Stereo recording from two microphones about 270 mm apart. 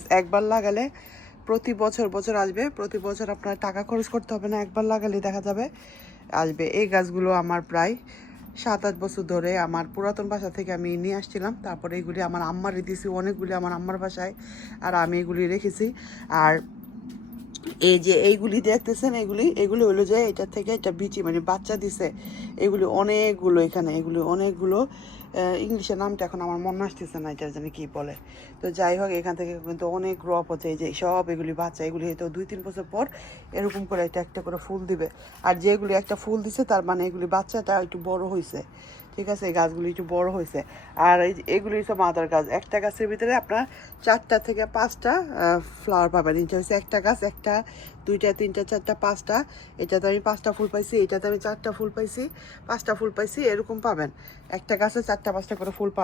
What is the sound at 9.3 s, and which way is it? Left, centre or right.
Speech, centre.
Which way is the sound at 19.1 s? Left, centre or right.
Centre.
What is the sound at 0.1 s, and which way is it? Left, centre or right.
Speech, centre.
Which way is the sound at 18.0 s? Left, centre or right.
Centre.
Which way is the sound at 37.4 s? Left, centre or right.
Centre.